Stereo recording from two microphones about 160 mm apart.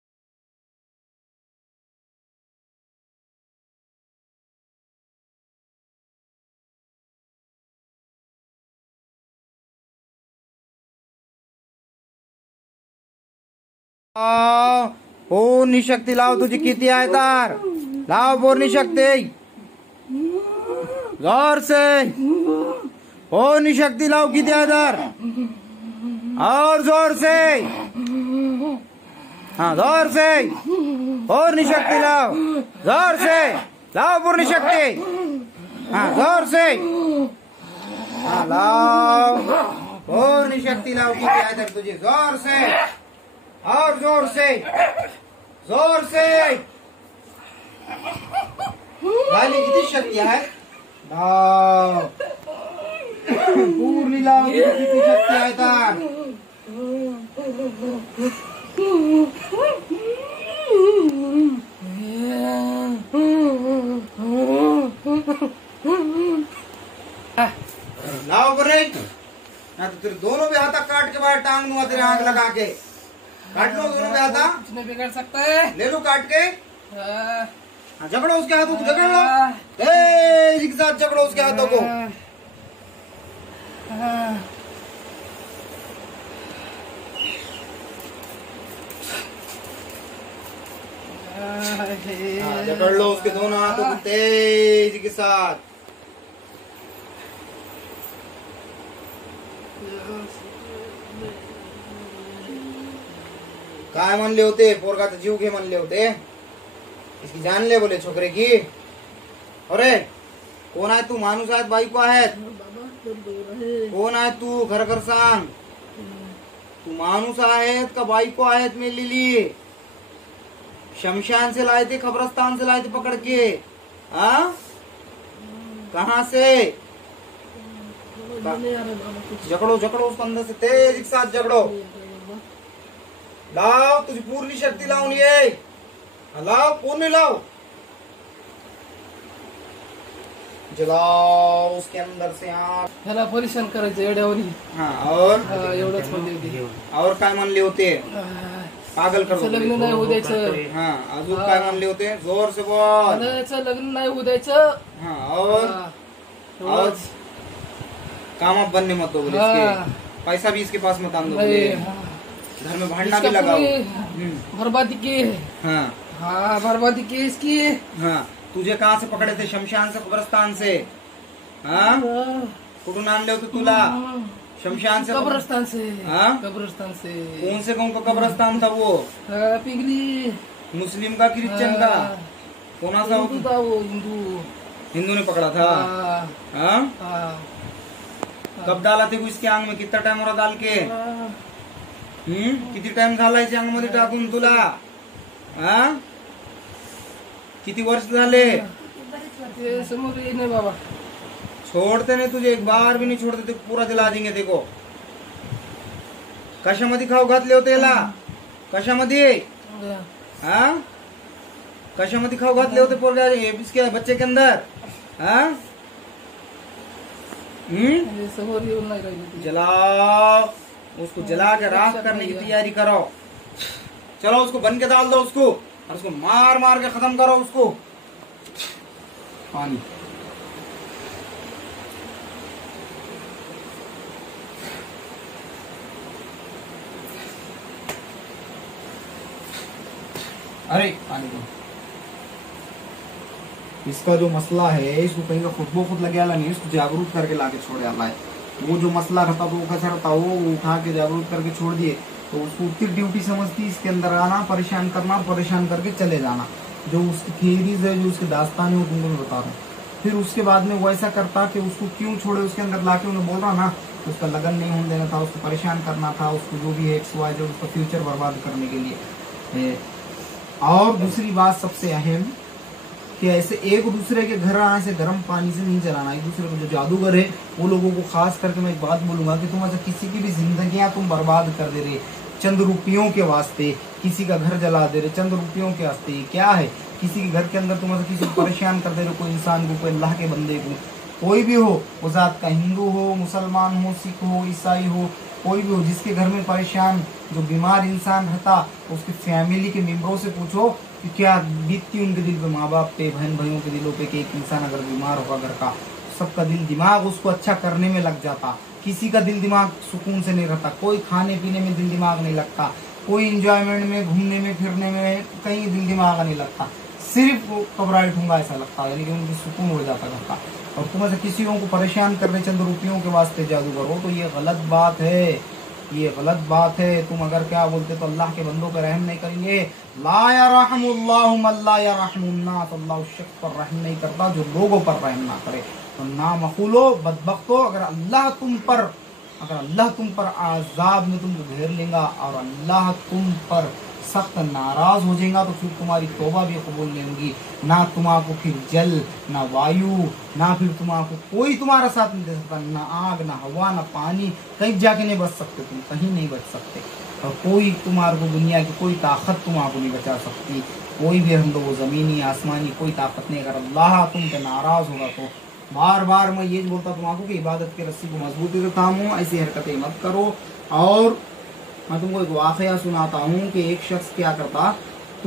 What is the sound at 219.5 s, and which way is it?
A man's voice, 90° left.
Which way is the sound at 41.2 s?
Centre (ahead or behind).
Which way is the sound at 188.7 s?
90° left.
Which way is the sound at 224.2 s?
90° left.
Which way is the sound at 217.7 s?
85° left.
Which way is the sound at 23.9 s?
15° right (ahead or behind).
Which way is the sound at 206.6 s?
90° left.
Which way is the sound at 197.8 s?
90° left.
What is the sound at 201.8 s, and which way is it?
Speech, 90° left.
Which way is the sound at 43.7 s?
90° left.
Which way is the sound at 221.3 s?
90° left.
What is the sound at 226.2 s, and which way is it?
A man's voice, 65° left (ahead or behind).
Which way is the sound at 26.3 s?
5° right (ahead or behind).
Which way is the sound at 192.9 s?
90° left.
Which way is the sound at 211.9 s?
90° left.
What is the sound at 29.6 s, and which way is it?
A man's voice, 10° right (ahead or behind).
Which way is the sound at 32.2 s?
Centre (ahead or behind).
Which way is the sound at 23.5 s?
5° right (ahead or behind).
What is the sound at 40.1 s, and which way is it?
A man's voice, 90° left.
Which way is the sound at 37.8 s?
25° left (ahead or behind).